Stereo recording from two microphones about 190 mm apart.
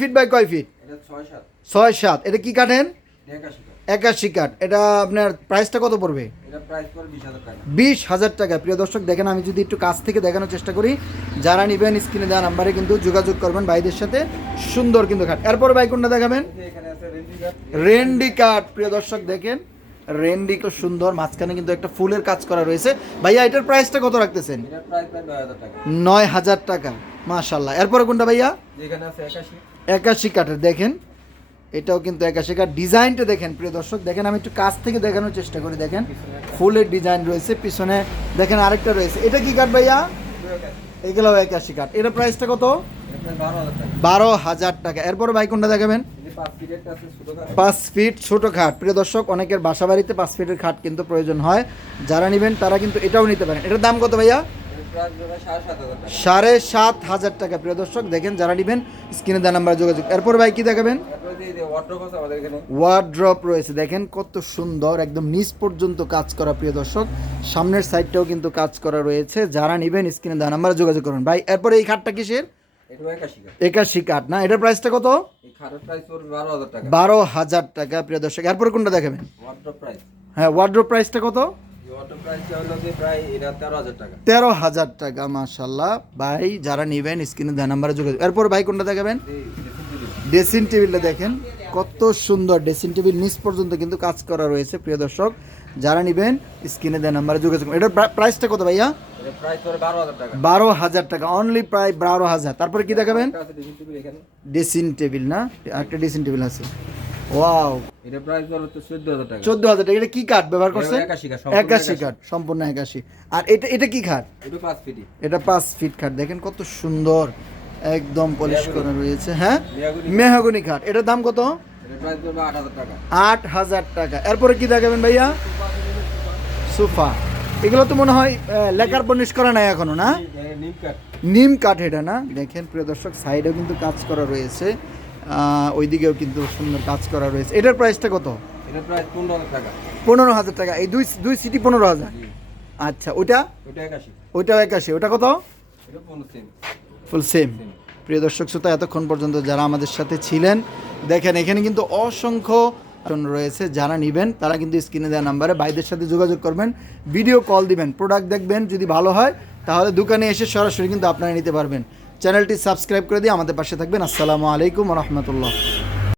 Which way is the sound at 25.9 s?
5° left (ahead or behind).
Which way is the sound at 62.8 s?
5° right (ahead or behind).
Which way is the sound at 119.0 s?
5° right (ahead or behind).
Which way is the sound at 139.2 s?
45° left (ahead or behind).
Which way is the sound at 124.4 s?
10° left (ahead or behind).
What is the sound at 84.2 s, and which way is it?
Speech, 15° right (ahead or behind).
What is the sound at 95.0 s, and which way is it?
Speech, 10° right (ahead or behind).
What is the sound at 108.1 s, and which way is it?
A man's voice, 60° left (ahead or behind).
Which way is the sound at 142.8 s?
10° right (ahead or behind).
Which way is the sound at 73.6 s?
10° right (ahead or behind).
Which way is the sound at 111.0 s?
70° left (ahead or behind).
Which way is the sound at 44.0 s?
Centre (ahead or behind).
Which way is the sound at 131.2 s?
20° right (ahead or behind).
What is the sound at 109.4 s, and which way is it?
Speech, 10° right (ahead or behind).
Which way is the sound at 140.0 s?
10° right (ahead or behind).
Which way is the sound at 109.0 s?
50° left (ahead or behind).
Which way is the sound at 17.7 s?
5° right (ahead or behind).